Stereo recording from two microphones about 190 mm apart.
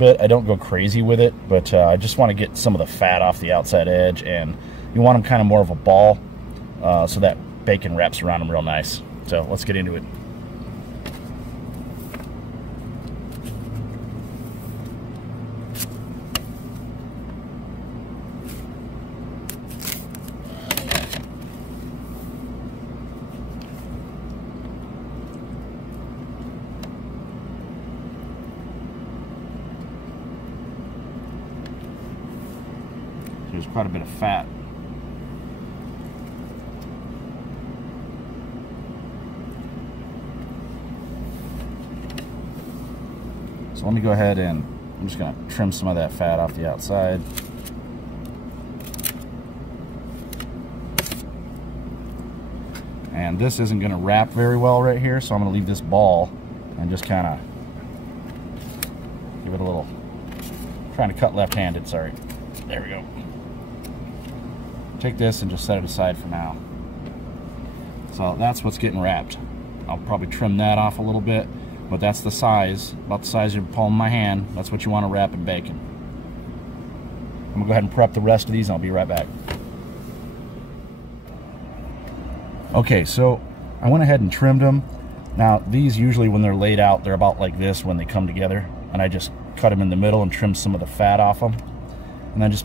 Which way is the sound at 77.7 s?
40° right (ahead or behind).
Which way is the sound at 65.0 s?
35° right (ahead or behind).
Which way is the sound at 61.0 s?
35° right (ahead or behind).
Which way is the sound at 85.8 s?
30° right (ahead or behind).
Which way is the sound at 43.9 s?
20° right (ahead or behind).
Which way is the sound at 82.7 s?
30° right (ahead or behind).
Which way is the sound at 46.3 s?
20° right (ahead or behind).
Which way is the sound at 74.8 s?
30° right (ahead or behind).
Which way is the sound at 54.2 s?
20° right (ahead or behind).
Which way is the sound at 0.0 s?
30° right (ahead or behind).